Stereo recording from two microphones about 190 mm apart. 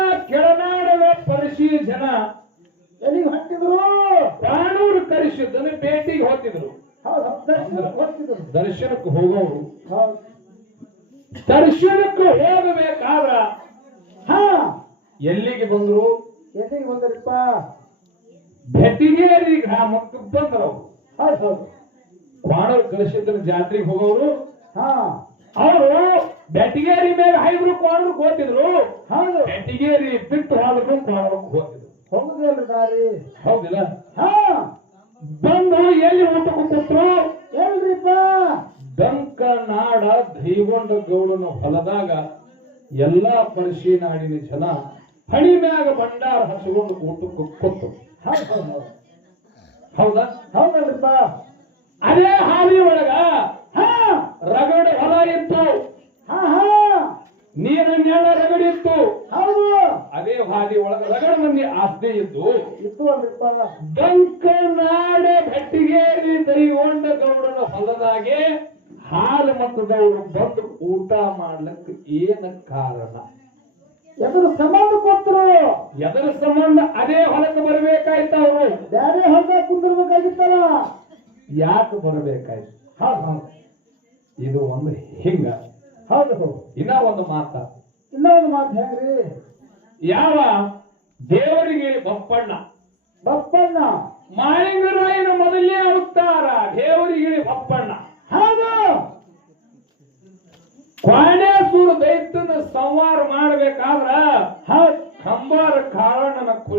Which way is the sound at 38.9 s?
55° right (ahead or behind).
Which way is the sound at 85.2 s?
55° right (ahead or behind).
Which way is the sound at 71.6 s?
55° right (ahead or behind).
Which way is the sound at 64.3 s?
55° right (ahead or behind).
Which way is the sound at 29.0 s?
55° right (ahead or behind).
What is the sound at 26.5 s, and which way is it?
A man's voice, 55° right (ahead or behind).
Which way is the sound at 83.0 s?
55° right (ahead or behind).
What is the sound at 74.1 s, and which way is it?
Speech, 55° right (ahead or behind).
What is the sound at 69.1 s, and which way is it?
Speech, 55° right (ahead or behind).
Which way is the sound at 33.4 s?
55° right (ahead or behind).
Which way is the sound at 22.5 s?
55° right (ahead or behind).